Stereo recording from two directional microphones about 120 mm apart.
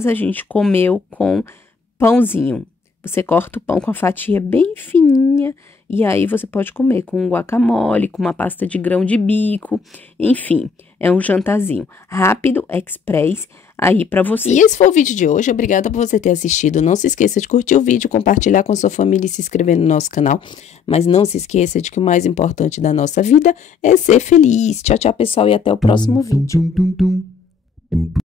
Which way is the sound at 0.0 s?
15° left (ahead or behind).